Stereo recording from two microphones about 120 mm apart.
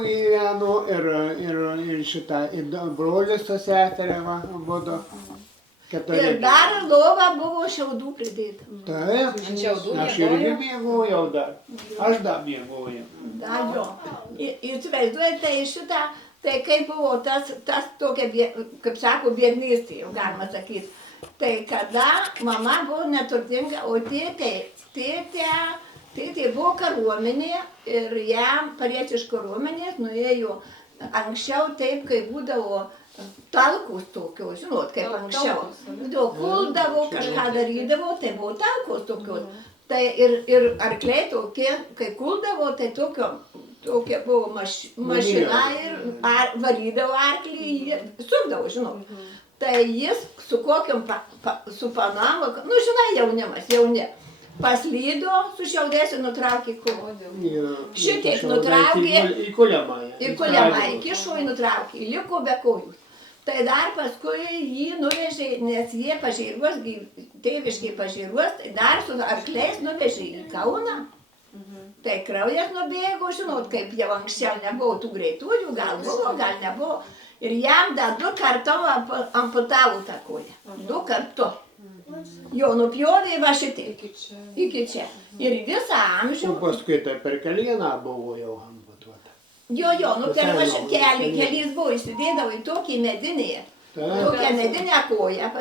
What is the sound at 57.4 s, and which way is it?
A woman's voice, 40° right (ahead or behind).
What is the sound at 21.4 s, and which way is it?
Speech, 35° right (ahead or behind).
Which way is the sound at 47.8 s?
35° right (ahead or behind).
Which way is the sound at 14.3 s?
35° right (ahead or behind).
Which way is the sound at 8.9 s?
40° right (ahead or behind).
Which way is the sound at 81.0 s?
30° right (ahead or behind).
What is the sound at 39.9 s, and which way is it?
A woman's voice, 35° right (ahead or behind).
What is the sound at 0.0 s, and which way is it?
Speech, 45° right (ahead or behind).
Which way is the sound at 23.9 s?
35° right (ahead or behind).